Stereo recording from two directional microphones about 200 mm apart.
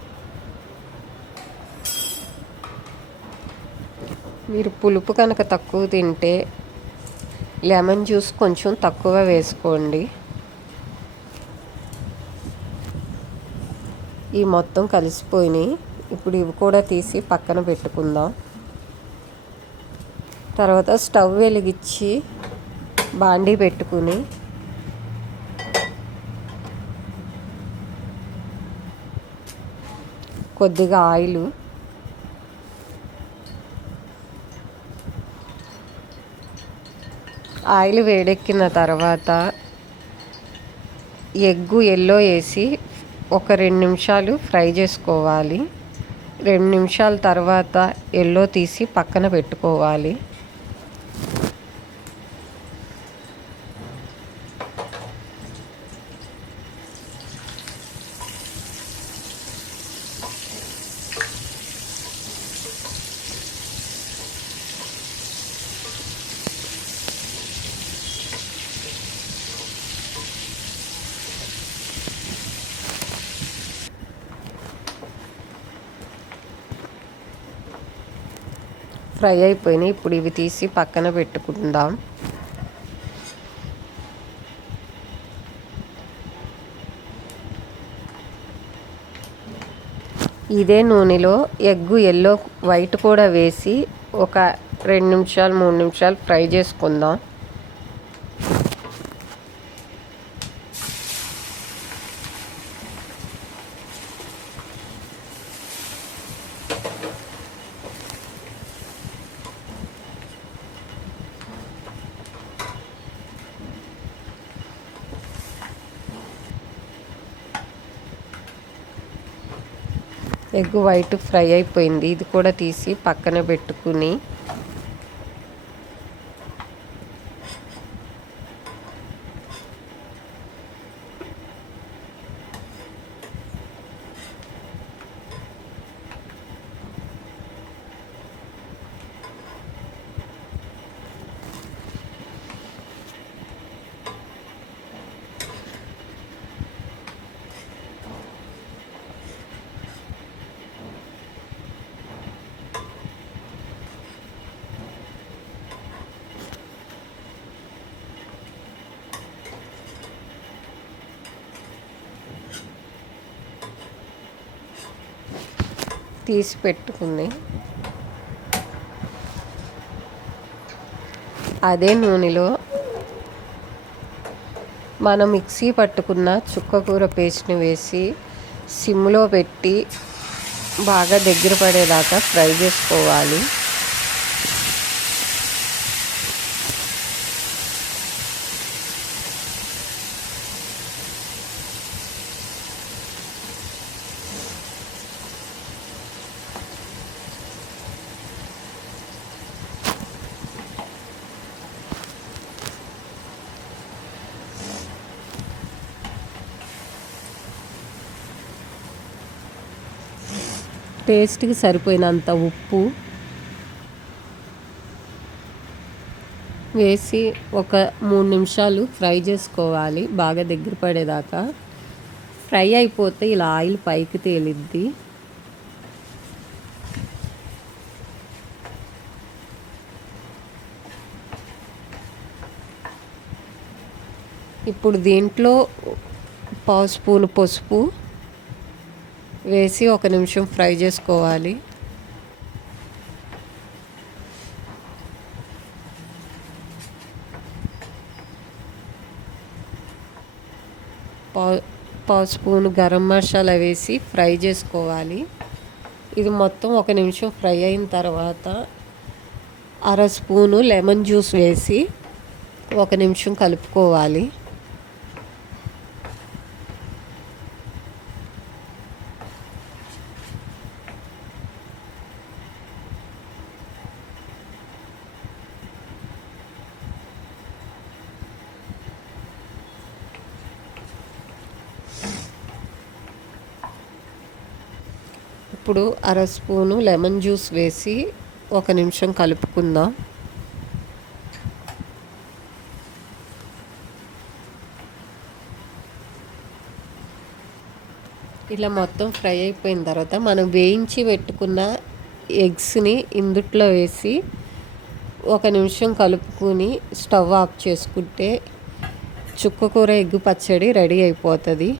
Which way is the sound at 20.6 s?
25° right (ahead or behind).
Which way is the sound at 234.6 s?
35° right (ahead or behind).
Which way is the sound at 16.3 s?
25° right (ahead or behind).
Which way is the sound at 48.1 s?
5° right (ahead or behind).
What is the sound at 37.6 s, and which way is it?
A woman's voice, 15° right (ahead or behind).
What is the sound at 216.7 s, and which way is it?
A woman's voice, centre (ahead or behind).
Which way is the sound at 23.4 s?
10° right (ahead or behind).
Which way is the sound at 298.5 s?
25° right (ahead or behind).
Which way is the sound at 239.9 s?
40° right (ahead or behind).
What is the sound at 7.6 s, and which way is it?
A woman's voice, 10° right (ahead or behind).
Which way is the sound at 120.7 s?
15° right (ahead or behind).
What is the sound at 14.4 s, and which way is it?
A woman's voice, 30° right (ahead or behind).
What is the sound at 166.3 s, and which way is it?
A woman's voice, 15° right (ahead or behind).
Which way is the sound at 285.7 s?
45° right (ahead or behind).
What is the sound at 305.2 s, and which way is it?
A woman's voice, 30° right (ahead or behind).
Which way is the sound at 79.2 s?
20° right (ahead or behind).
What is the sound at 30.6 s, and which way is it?
A woman's voice, 30° right (ahead or behind).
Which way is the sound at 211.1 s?
15° right (ahead or behind).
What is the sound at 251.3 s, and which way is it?
A woman's voice, 45° right (ahead or behind).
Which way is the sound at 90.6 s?
10° right (ahead or behind).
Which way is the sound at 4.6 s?
15° right (ahead or behind).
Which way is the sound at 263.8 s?
40° right (ahead or behind).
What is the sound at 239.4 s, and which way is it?
Speech, 35° right (ahead or behind).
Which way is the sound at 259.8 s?
35° right (ahead or behind).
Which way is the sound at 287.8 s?
40° right (ahead or behind).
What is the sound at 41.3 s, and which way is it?
A woman's voice, 15° right (ahead or behind).